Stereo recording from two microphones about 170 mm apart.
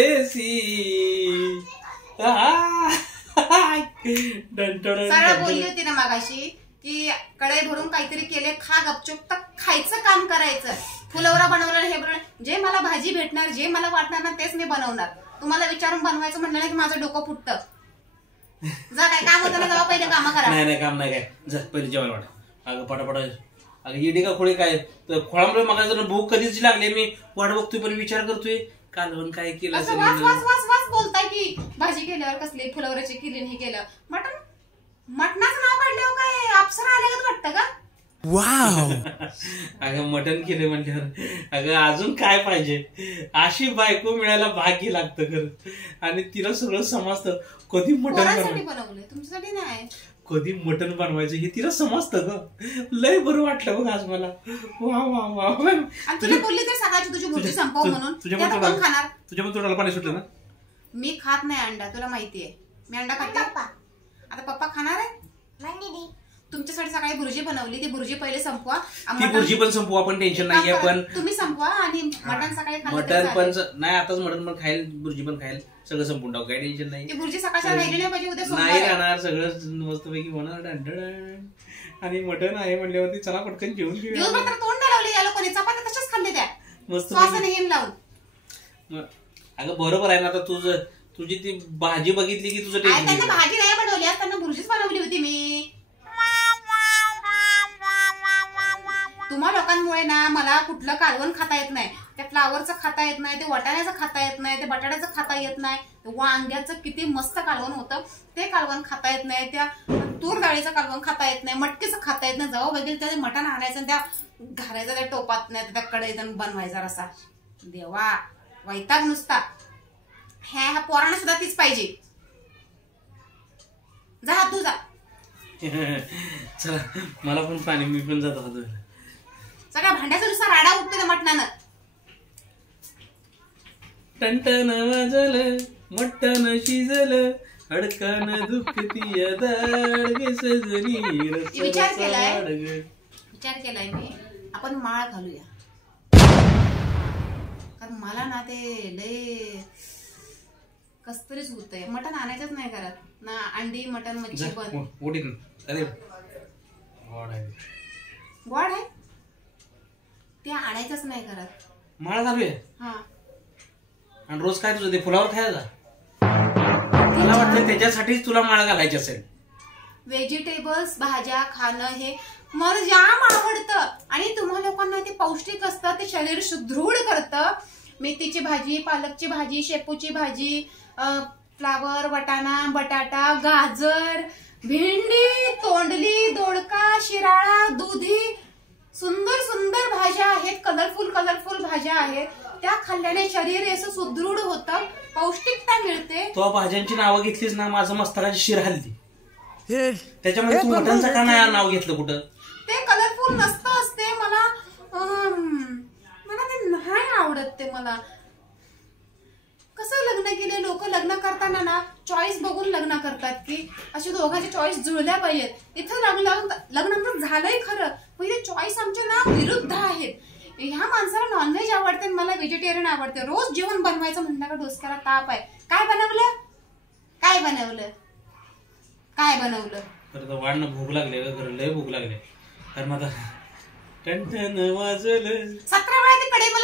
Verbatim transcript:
सरळ बोलली होती ना मागाशी की कढई भरून काहीतरी केले खा गपचूप, तर खायचं काम करायचं. फुलवरा बनवलं हे बनवलं, जे मला भाजी भेटणार जे मला वाटणार ना तेच मी बनवणार. तुम्हाला विचारून बनवायचं म्हणलं की माझं डोकं फुटतं. जा काय काम होतं ना तेव्हा पहिले काम करा. नाही नाही काम नाही काय, जा पहिले जेवायला वाटा. अगं पटापटा अगं येडी का खोळी काय खोळामुळे मग जर भूक कधीच लागली, मी वाट बघतोय पण विचार करतोय कालवण काय केलं. वास वास वास वास बोलताय की भाजी केल्यावर कसली फुलवऱ्याची किलीन ही केलं. मटण मटणाचं नाव काढल्यावर काय अप्सरा आल्यागत वाटतं का? वाव अगं मटण केलं म्हणल्यावर अगं अजून काय पाहिजे. अशी बायको मिळायला भाग्य लागतं खरं. आणि तिला सगळं समजतं कधी मटण बनवलंय, तुमच्यासाठी नाही कधी मटण बनवायचं हे तिला समजतं ग. लय बरं वाटलं बघ आज मला. वा वा वा. तुला बोलली तर सकाळची तुझी बुद्धी संपव म्हणून. तुझ्या पण खाणार, तुझ्या पण तोंडाला पाणी सुटलं ना. मी खात नाही अंडा, तुला माहितीये मी अंडा खाते. आता पप्पा खाणार आहे. तुमच्यासाठी सकाळी भुर्जी बनवली, ती भुर्जी पहिले संपवा. ती भुर्जी पण संपवा, पण टेन्शन नाहीये. पण तुम्ही संपवा आणि मटण सकाळी मटण पण नाही, आताच मटण पण खाईल, भुर्जी पण खाईल, सगळं संपून टाकू, काही टेन्शन नाही. ती भुर्जी सकाळच्या राहिली नाही पाहिजे, उद्या नाही राहणार, सगळं मस्तपैकी होणार. आणि मटण आहे म्हणल्यावरती चला पटकन जेवून घेऊया. तोंड लावले या लोकांनी, चपात्या तशाच खाल्ले त्या मस्त लावून. अगं बरोबर आहे ना. आता तुझं तुझी ती भाजी बघितली की तुझं टेन्शन. त्यांना भाजी नाही बनवली, त्यांना भुर्जीच बनवली होती मी. तुम्हा लोकांमुळे ना मला कुठलं कालवण खाता येत नाही, त्या फ्लावरचं खाता येत नाही, ते वाटाण्याचं खाता येत नाही, ते बटाट्याचं खाता येत नाही, वांग्याचं किती मस्त कालवण होतं ते कालवण खाता येत नाही, त्या तूर डाळीचं कालवण खाता येत नाही, मटकीचं खाता येत नाही. जेव्हा बघेल त्या मटण आणायचं त्या घालायचं त्या टोपात नाही, त्या कढईत बनवायचा रसा. देवा वैताग नुसता. ह्या पोरांना सुद्धा तीच पाहिजे. जा हात धु जा. चला मला पण पाणी, मी पण जातो हात धुवायला. सगळ्या भांड्याचा नुसता राडा उठतो त्या मटणानं. टंटन वाजलं मटण शिजलं हडकान दुखती दाड सजनी. विचार केलाय विचार केलाय मी आपण माळ घालूया, कारण मला ना ते लय कस्तरीच होतंय. मटण आणायचंच नाही घरात ना, अंडी मटण मच्छी पण. अरे गोड आहे ते आणायचंच नाही घरात. माळ घालूया. हा आणि रोज काय तुझं ते फुलावर खायचा. मला वाटतं त्याच्यासाठीच तुला माळ घालायची असेल. व्हेजिटेबल्स भाज्या खाणं हे मला जाम आवडतं आणि तुम्हा लोकांना ते पौष्टिक असतं, ते शरीर सुदृढ करतं. मेथीची भाजी, पालकची भाजी, शेपूची भाजी, फ्लावर, वटाणा, बटाटा, गाजर, भेंडी, तोंडली, दोडका, शिराळा, दुधी, सुंदर सुंदर भाज्या आहेत, कलरफुल कलरफुल भाज्या आहेत. त्या खाल्ल्याने शरीर असं सुदृढ होतं, पौष्टिकता मिळते. तो भाज्यांची नावं घेतलीच ना माझं मस्तकाची शिर हल्ली. त्याच्यामध्ये तू मटणचं का नाही नाव घेतलं कुठं? ते कलरफुल नसतं असते. मला मला ते नाही आवडत. ते मला कसं लग्न केले लोक लग्न करताना ना चॉईस बघून लग्न करतात की अशी दोघांची चॉईस जुळल्या पाहिजेत. इथं लग्न लग्न आमचं झालंय खरं, पण ते चॉईस आमच्या ना विरुद्ध आहेत. ह्या माणसाला नॉनव्हेज आवडते, मला व्हेजिटेरियन आवडते. रोज जेवण बनवायचं म्हणलं का डोसक्याला ताप आहे. काय बनवलं काय बनवलं काय बनवलं वाढणं भूक लागले का लय भूक लागले. कारण आता टन टन वाजलं सतरा वेळा ते कडे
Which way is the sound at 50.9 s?
Centre (ahead or behind).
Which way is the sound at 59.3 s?
Centre (ahead or behind).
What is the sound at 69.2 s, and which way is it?
A man's voice, 5° right (ahead or behind).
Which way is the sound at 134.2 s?
10° right (ahead or behind).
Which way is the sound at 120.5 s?
15° left (ahead or behind).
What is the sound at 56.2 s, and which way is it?
Speech, 20° left (ahead or behind).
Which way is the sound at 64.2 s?
20° left (ahead or behind).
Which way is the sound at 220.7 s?
15° left (ahead or behind).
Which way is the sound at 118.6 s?
15° left (ahead or behind).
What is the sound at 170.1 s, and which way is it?
A woman's voice, 20° left (ahead or behind).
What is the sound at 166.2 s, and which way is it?
Music, centre (ahead or behind).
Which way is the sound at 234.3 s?
5° right (ahead or behind).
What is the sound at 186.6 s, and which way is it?
A woman's voice, 10° left (ahead or behind).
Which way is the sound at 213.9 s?
15° left (ahead or behind).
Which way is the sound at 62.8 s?
15° left (ahead or behind).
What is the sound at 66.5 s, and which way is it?
A woman's voice, 15° left (ahead or behind).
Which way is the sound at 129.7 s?
15° left (ahead or behind).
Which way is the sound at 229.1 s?
15° left (ahead or behind).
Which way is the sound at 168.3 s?
5° right (ahead or behind).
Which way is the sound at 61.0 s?
15° left (ahead or behind).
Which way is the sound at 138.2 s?
Centre (ahead or behind).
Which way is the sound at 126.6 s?
10° right (ahead or behind).